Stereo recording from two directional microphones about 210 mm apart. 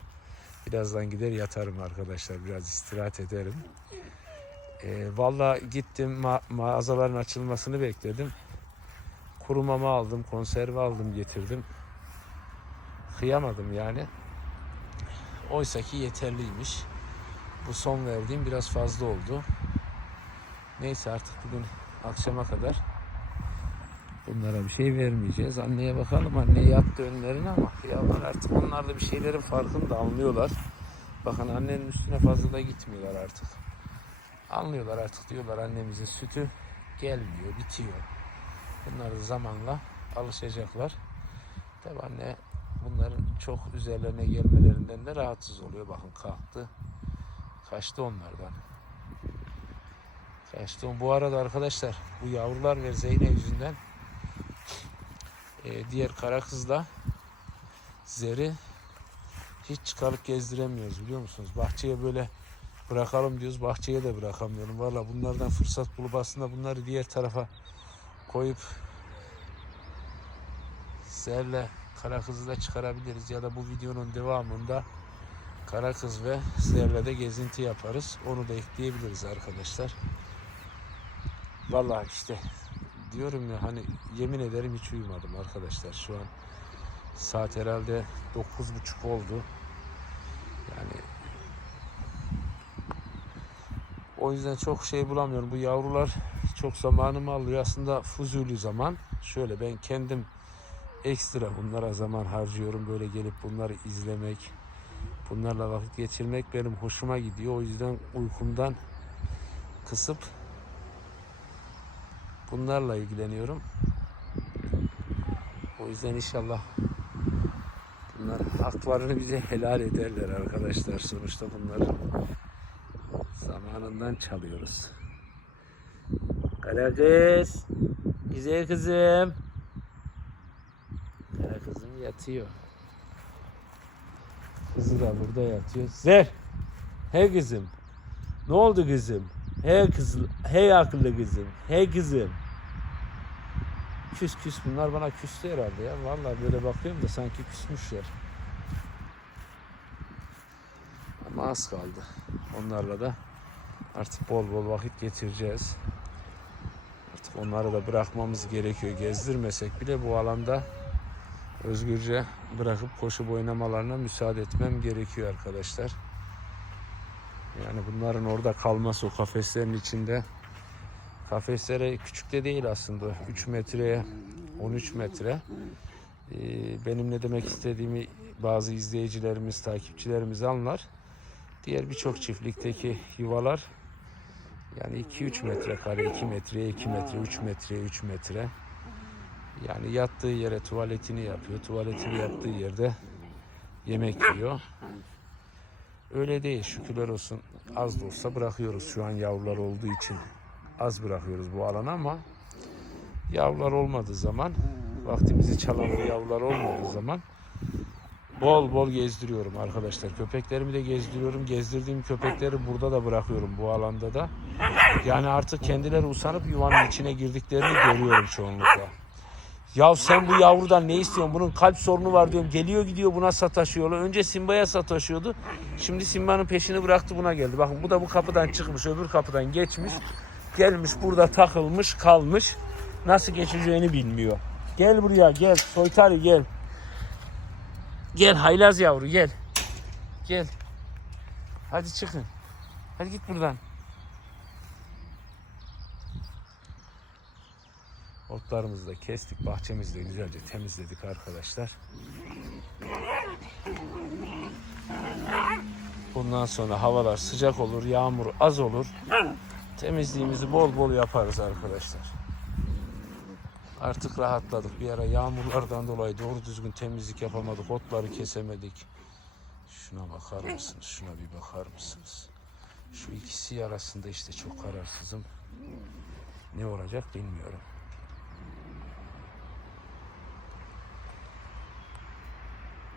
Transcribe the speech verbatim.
Birazdan gider yatarım arkadaşlar. Biraz istirahat ederim. E, Vallahi gittim ma mağazaların açılmasını bekledim. Kuru mama aldım, konserve aldım, getirdim. Kıyamadım yani. Oysa ki yeterliymiş. Bu son verdiğim biraz fazla oldu. Neyse artık bugün akşama kadar bunlara bir şey vermeyeceğiz. Anneye bakalım. Anne yattı önlerine ama kıyamlar artık onlar da bir şeylerin farkını da anlıyorlar. Bakın annenin üstüne fazla da gitmiyorlar artık. Anlıyorlar artık, diyorlar annemizin sütü gelmiyor, bitiyor. Bunlar da zamanla alışacaklar. Tabi anne bunların çok üzerlerine gelmelerinden de rahatsız oluyor. Bakın kalktı. Kaçtı onlardan. Kaçtı. Bu arada arkadaşlar bu yavrular ve Zeyne yüzünden e, diğer kara kızla Zer'i hiç çıkarıp gezdiremiyoruz, biliyor musunuz? Bahçeye böyle bırakalım diyoruz. Bahçeye de bırakamıyorum. Valla bunlardan fırsat bulup aslında bunları diğer tarafa koyup Zer'le kara kızı da çıkarabiliriz. Ya da bu videonun devamında kara kız ve Zer'le de gezinti yaparız. Onu da ekleyebiliriz arkadaşlar. Vallahi işte diyorum ya, hani yemin ederim hiç uyumadım arkadaşlar. Şu an saat herhalde dokuz buçuk oldu. Yani o yüzden çok şey bulamıyorum. Bu yavrular çok zamanımı alıyor. Aslında fuzuli zaman. Şöyle ben kendim ekstra bunlara zaman harcıyorum. Böyle gelip bunları izlemek, bunlarla vakit geçirmek benim hoşuma gidiyor. O yüzden uykumdan kısıp bunlarla ilgileniyorum. O yüzden inşallah bunlar haklarını bize helal ederler arkadaşlar. Sonuçta bunları zamanından çalıyoruz. Kara kız, güzel kızım. Kara kızım yatıyor. Kızı da burada yatıyor. Zer, hey kızım. Ne oldu kızım? Hey kız, hey akıllı kızım. Hey kızım. Küs küs, bunlar bana küstü herhalde ya. Vallahi böyle bakıyorum da sanki küsmüşler. Ama az kaldı. Onlarla da artık bol bol vakit geçireceğiz. Artık onları da bırakmamız gerekiyor. Gezdirmesek bile bu alanda özgürce bırakıp koşup oynamalarına müsaade etmem gerekiyor arkadaşlar. Yani bunların orada kalması, o kafeslerin içinde, kafeslere küçük de değil aslında, üç metreye on üç metre. Ee, benim ne demek istediğimi bazı izleyicilerimiz, takipçilerimiz anlar. Diğer birçok çiftlikteki yuvalar yani iki üç metrekare, iki metreye iki metre, üç metreye üç metre. Yani yattığı yere tuvaletini yapıyor, tuvaletini yaptığı yerde yemek yiyor. Öyle değil, şükürler olsun. Az da olsa bırakıyoruz şu an yavrular olduğu için. Az bırakıyoruz bu alana ama yavrular olmadığı zaman, vaktimizi çalan bu yavrular olmadığı zaman bol bol gezdiriyorum arkadaşlar. Köpeklerimi de gezdiriyorum. Gezdirdiğim köpekleri burada da bırakıyorum, bu alanda da. Yani artık kendileri usanıp yuvanın içine girdiklerini görüyorum çoğunlukla. Ya sen bu yavrudan ne istiyorsun? Bunun kalp sorunu var diyorum. Geliyor gidiyor buna sataşıyor. Önce Simba'ya sataşıyordu. Şimdi Simba'nın peşini bıraktı, buna geldi. Bakın bu da bu kapıdan çıkmış, öbür kapıdan geçmiş. Gelmiş burada takılmış kalmış. Nasıl geçeceğini bilmiyor. Gel buraya gel. Soytarı gel. Gel haylaz yavru gel. Gel. Hadi çıkın. Hadi git buradan. Otlarımızı da kestik. Bahçemizi de güzelce temizledik arkadaşlar. Bundan sonra havalar sıcak olur. Yağmur az olur. Temizliğimizi bol bol yaparız arkadaşlar. Artık rahatladık. Bir ara yağmurlardan dolayı doğru düzgün temizlik yapamadık. Otları kesemedik. Şuna bakar mısınız? Şuna bir bakar mısınız? Şu ikisi arasında işte çok kararsızım. Ne olacak bilmiyorum.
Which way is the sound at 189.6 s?
5° right (ahead or behind).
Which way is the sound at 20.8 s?
5° right (ahead or behind).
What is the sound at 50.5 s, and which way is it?
Speech, 5° right (ahead or behind).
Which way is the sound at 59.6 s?
Centre (ahead or behind).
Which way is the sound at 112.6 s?
5° right (ahead or behind).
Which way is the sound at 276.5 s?
10° right (ahead or behind).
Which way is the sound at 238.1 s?
30° right (ahead or behind).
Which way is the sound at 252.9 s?
Centre (ahead or behind).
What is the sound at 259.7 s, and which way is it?
Speech, centre (ahead or behind).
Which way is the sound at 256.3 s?
Centre (ahead or behind).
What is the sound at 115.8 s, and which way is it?
Speech, 5° right (ahead or behind).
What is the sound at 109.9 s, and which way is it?
Speech, 5° right (ahead or behind).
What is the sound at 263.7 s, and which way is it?
Speech, centre (ahead or behind).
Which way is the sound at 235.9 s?
15° left (ahead or behind).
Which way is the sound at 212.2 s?
5° right (ahead or behind).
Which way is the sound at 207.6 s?
5° right (ahead or behind).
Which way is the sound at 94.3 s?
Centre (ahead or behind).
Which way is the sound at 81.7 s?
5° right (ahead or behind).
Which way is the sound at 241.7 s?
15° right (ahead or behind).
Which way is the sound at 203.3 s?
5° right (ahead or behind).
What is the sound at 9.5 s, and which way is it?
Speech, 10° right (ahead or behind).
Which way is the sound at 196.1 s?
5° right (ahead or behind).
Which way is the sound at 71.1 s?
Centre (ahead or behind).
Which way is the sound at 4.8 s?
5° right (ahead or behind).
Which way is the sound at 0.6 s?
5° right (ahead or behind).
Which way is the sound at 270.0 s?
Centre (ahead or behind).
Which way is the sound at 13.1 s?
5° right (ahead or behind).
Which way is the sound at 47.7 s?
5° right (ahead or behind).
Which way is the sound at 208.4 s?
5° right (ahead or behind).